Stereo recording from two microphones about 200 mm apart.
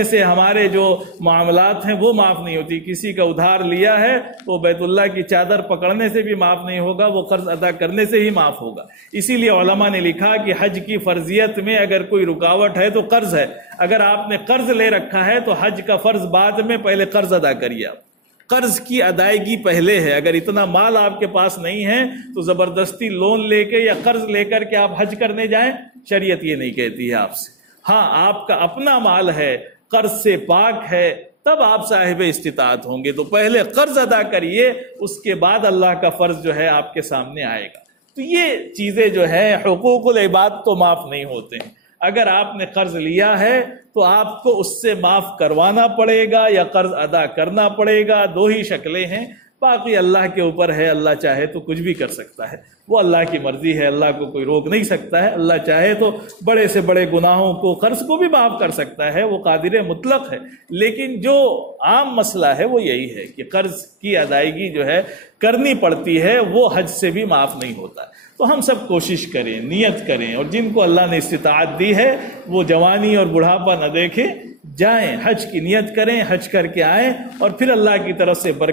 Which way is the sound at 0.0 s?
50° right (ahead or behind).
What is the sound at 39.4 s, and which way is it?
A man's voice, 50° right (ahead or behind).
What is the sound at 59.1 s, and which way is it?
A man's voice, 45° right (ahead or behind).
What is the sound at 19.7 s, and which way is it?
A man's voice, 60° right (ahead or behind).